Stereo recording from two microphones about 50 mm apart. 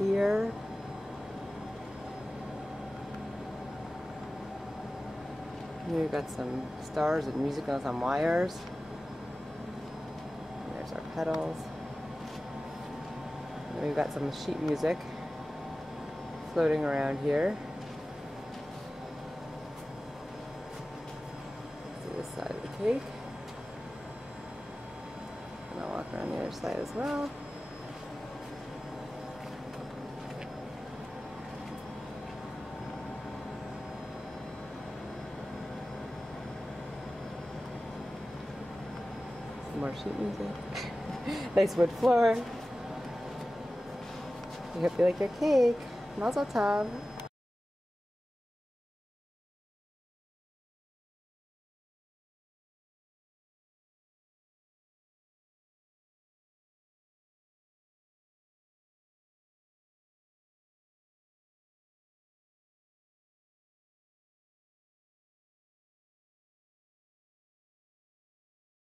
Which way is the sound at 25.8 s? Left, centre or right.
Right.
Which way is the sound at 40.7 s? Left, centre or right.
Centre.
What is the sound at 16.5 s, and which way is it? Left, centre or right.
Speech, centre.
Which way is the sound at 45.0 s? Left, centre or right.
Centre.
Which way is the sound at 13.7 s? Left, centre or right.
Centre.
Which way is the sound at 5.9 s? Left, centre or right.
Centre.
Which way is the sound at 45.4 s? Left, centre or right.
Centre.